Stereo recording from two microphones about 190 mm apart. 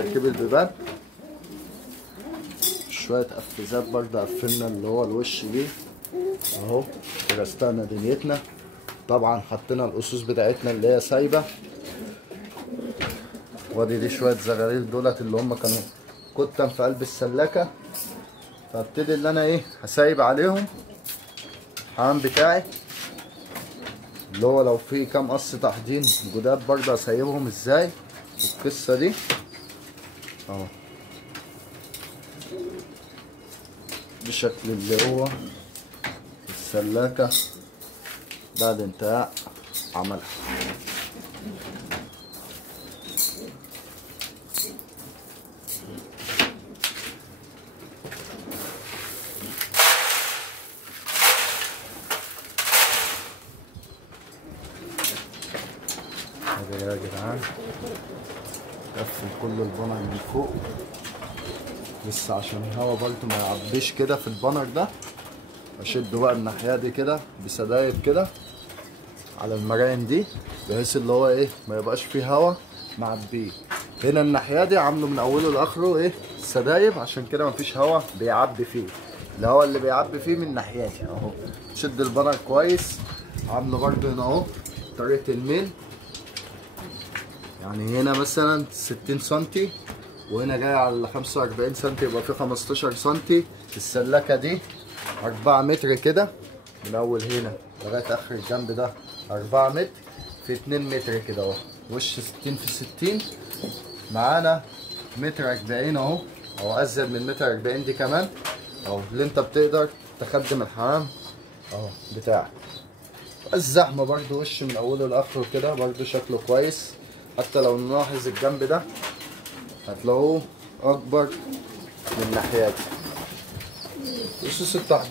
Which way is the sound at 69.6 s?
20° right (ahead or behind).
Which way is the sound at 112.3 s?
25° right (ahead or behind).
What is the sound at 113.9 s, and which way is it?
Speech, 30° right (ahead or behind).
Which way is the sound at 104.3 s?
15° right (ahead or behind).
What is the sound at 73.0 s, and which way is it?
Speech, 30° right (ahead or behind).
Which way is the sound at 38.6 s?
20° left (ahead or behind).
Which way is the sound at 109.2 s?
20° right (ahead or behind).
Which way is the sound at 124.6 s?
35° right (ahead or behind).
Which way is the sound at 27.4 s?
25° left (ahead or behind).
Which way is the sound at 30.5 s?
10° left (ahead or behind).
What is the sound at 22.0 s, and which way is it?
Speech, 15° left (ahead or behind).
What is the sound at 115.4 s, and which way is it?
Speech, 40° right (ahead or behind).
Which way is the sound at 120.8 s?
35° right (ahead or behind).